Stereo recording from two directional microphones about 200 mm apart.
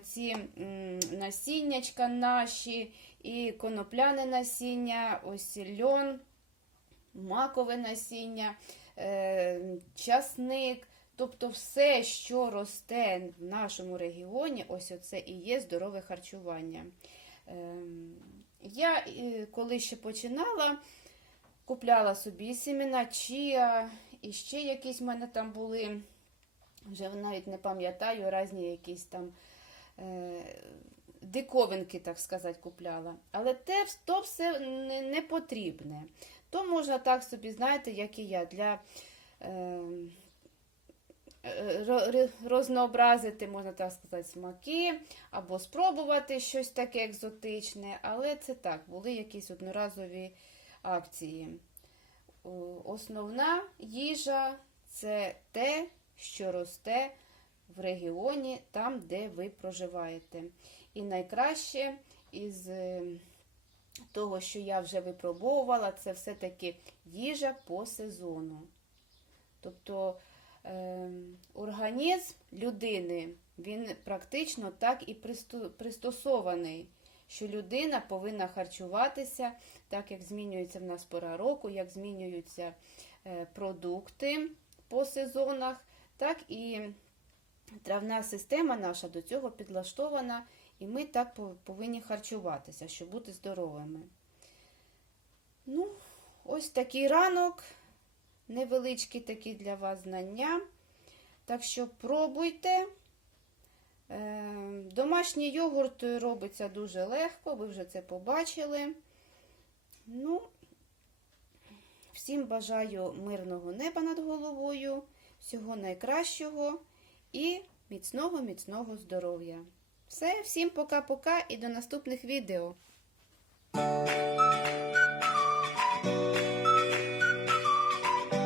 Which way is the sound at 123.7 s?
Centre (ahead or behind).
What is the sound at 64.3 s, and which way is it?
Speech, 40° right (ahead or behind).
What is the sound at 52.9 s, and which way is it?
A woman's voice, 40° right (ahead or behind).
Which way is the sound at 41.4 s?
40° right (ahead or behind).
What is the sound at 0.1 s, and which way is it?
Speech, 45° right (ahead or behind).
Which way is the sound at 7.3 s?
40° right (ahead or behind).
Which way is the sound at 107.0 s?
40° right (ahead or behind).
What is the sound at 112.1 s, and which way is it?
Speech, 45° right (ahead or behind).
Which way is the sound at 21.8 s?
45° right (ahead or behind).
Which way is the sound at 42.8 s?
45° right (ahead or behind).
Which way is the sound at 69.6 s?
40° right (ahead or behind).